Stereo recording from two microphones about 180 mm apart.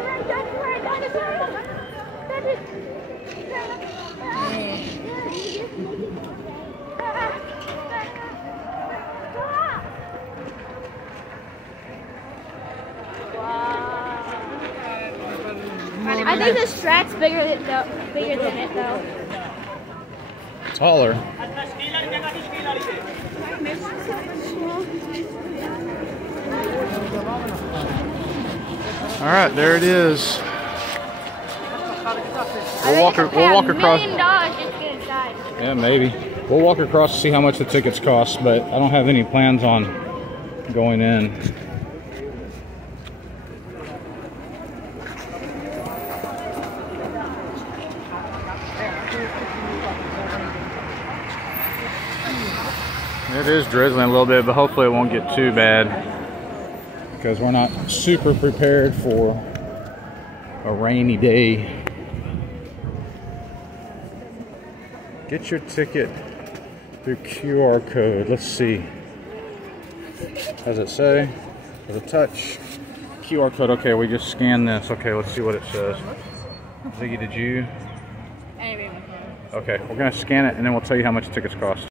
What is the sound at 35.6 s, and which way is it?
Speech, 35° left (ahead or behind).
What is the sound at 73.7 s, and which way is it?
Speech, 20° left (ahead or behind).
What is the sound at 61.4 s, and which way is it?
A man's voice, 40° left (ahead or behind).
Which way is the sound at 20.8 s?
55° left (ahead or behind).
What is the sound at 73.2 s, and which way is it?
Speech, 45° left (ahead or behind).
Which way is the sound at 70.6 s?
65° left (ahead or behind).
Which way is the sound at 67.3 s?
55° left (ahead or behind).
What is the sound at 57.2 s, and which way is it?
Speech, 45° left (ahead or behind).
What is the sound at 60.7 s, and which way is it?
Speech, 35° left (ahead or behind).